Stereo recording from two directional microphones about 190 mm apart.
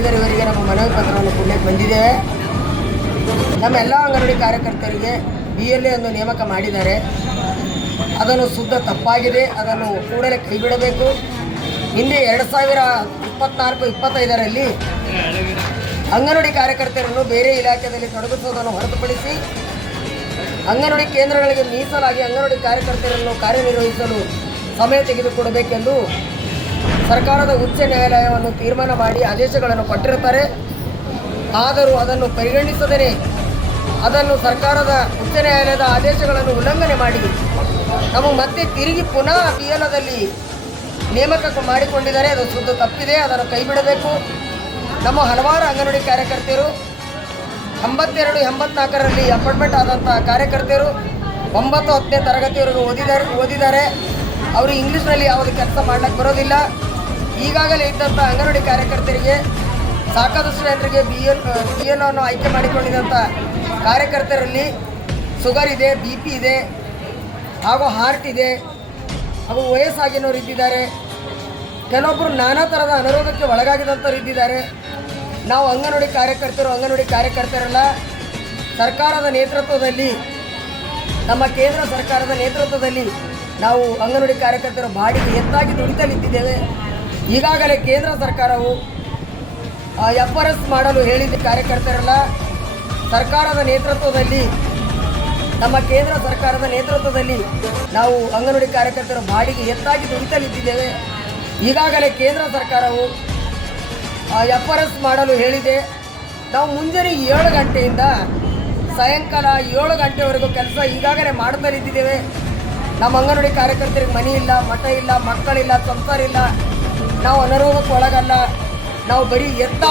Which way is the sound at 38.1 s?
Centre (ahead or behind).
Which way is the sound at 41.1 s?
Centre (ahead or behind).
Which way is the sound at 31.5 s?
5° right (ahead or behind).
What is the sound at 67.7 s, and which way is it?
Speech, 5° right (ahead or behind).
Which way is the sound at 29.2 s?
5° right (ahead or behind).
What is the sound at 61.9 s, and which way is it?
Speech, centre (ahead or behind).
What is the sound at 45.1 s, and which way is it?
Speech, centre (ahead or behind).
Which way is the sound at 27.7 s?
25° right (ahead or behind).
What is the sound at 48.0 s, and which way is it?
Speech, centre (ahead or behind).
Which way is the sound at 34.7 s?
5° right (ahead or behind).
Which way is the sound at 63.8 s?
Centre (ahead or behind).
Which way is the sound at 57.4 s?
Centre (ahead or behind).